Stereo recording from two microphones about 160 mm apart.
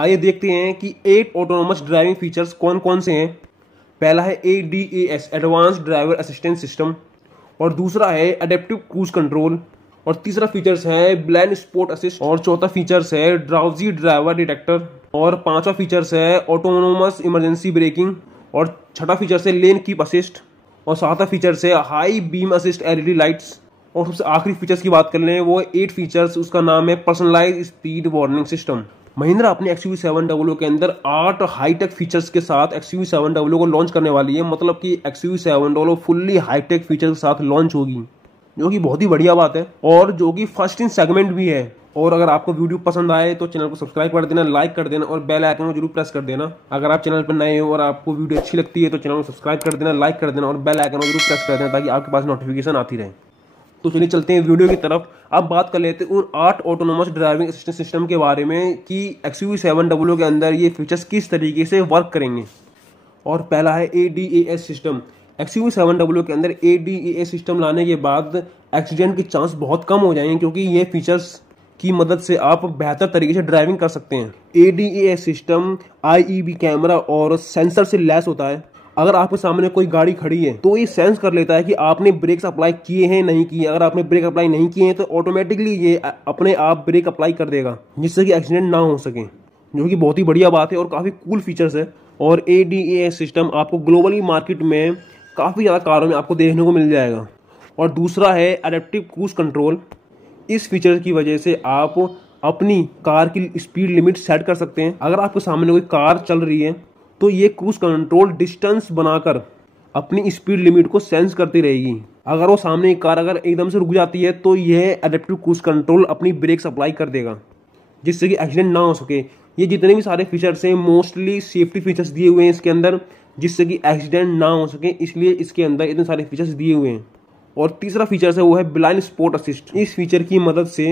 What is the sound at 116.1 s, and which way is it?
Speech, 20° right (ahead or behind).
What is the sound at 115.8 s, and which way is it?
Speech, centre (ahead or behind).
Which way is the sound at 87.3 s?
15° right (ahead or behind).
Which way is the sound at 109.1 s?
15° right (ahead or behind).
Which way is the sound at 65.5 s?
20° right (ahead or behind).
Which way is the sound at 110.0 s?
5° right (ahead or behind).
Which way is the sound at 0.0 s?
20° right (ahead or behind).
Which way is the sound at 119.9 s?
5° right (ahead or behind).